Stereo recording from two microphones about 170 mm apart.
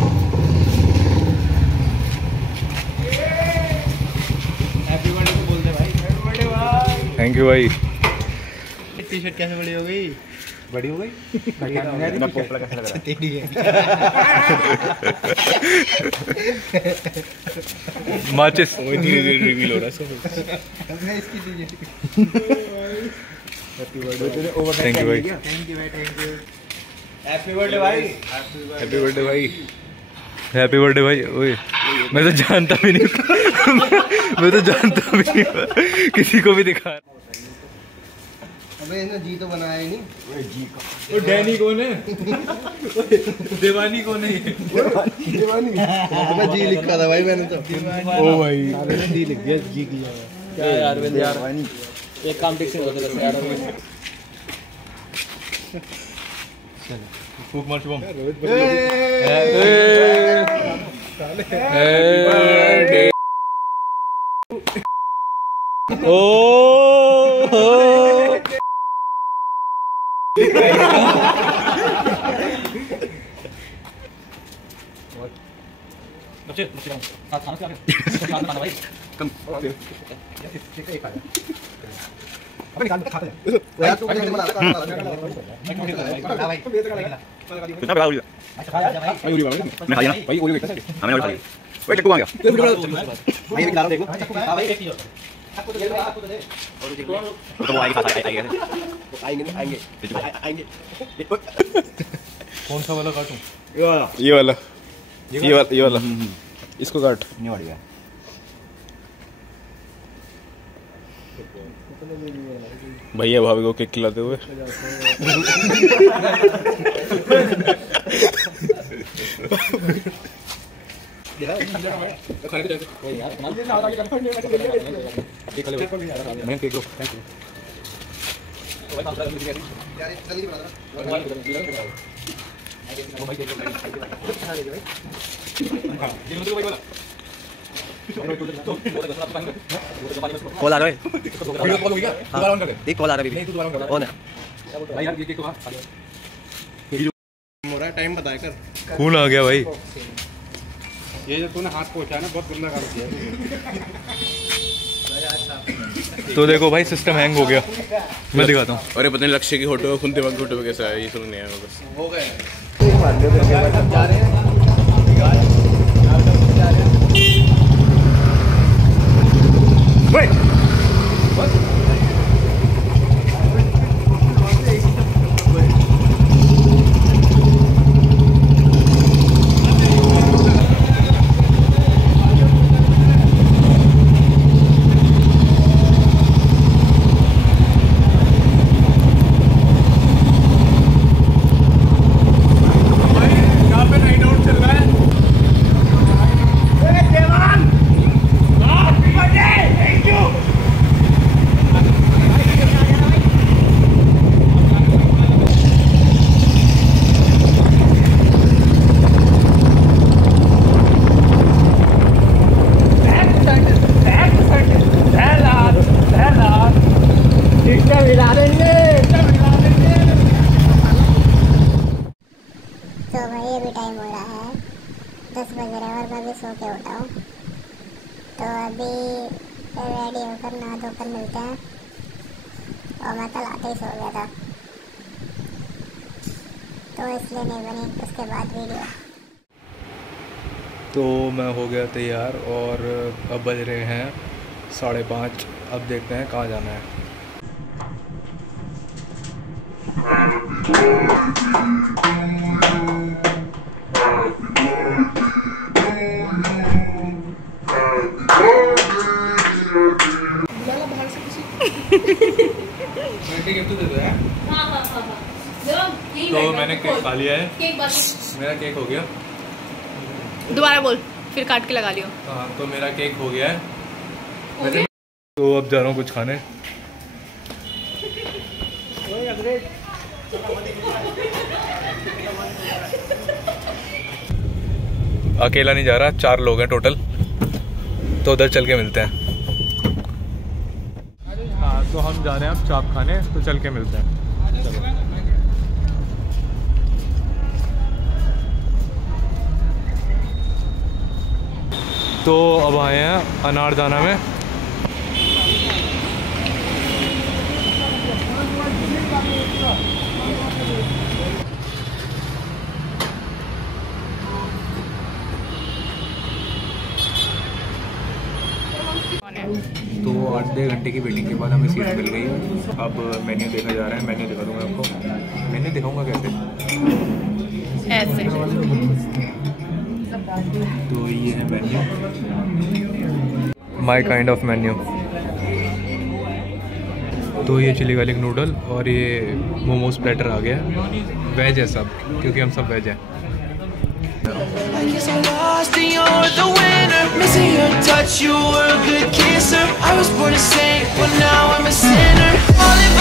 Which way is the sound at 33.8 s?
5° left (ahead or behind).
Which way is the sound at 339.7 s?
5° left (ahead or behind).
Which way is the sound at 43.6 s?
10° right (ahead or behind).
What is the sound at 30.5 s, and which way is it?
Speech, 10° left (ahead or behind).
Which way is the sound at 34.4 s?
10° left (ahead or behind).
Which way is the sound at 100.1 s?
25° right (ahead or behind).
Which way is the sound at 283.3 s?
35° right (ahead or behind).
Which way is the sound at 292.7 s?
20° right (ahead or behind).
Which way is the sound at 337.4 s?
5° right (ahead or behind).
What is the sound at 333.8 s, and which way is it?
Speech, 10° right (ahead or behind).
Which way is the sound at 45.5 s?
40° right (ahead or behind).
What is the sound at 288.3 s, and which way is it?
Speech, 5° right (ahead or behind).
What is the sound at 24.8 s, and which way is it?
Snicker, 5° left (ahead or behind).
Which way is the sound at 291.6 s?
15° right (ahead or behind).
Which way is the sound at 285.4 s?
5° right (ahead or behind).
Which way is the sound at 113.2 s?
10° left (ahead or behind).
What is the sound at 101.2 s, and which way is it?
Snicker, 5° left (ahead or behind).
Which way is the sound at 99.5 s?
5° right (ahead or behind).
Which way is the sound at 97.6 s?
5° right (ahead or behind).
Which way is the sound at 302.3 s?
20° left (ahead or behind).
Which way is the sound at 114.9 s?
5° left (ahead or behind).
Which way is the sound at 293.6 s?
10° right (ahead or behind).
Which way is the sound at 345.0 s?
Centre (ahead or behind).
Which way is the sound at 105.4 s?
10° left (ahead or behind).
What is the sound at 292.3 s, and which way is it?
Speech, 5° right (ahead or behind).